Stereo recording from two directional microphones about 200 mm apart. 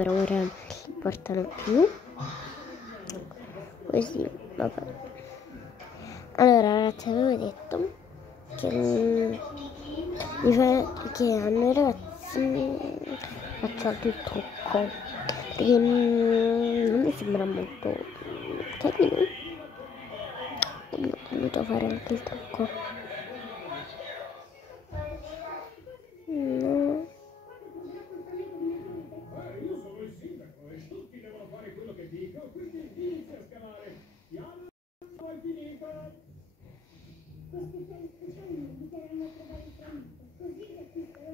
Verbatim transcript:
ora portano più così, vabbè. Allora ragazzi, avevo detto che, mi fa, che a noi ragazzi faccio anche il trucco, perché non mi sembra molto carino. Ho dovuto fare anche il trucco. No.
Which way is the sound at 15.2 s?
20° left (ahead or behind).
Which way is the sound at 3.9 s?
5° left (ahead or behind).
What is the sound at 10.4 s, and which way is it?
A child's voice, 15° left (ahead or behind).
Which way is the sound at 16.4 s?
10° left (ahead or behind).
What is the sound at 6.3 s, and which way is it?
A child's voice, 15° left (ahead or behind).